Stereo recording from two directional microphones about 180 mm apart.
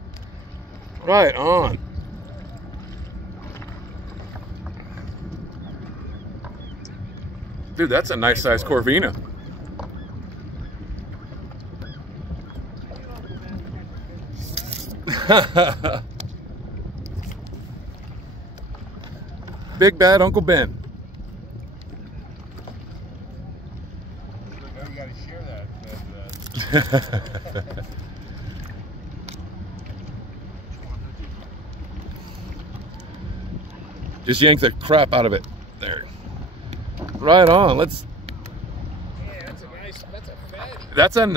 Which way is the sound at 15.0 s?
25° right (ahead or behind).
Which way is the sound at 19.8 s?
20° right (ahead or behind).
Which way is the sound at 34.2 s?
30° right (ahead or behind).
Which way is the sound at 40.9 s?
20° right (ahead or behind).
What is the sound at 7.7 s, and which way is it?
Speech, 15° right (ahead or behind).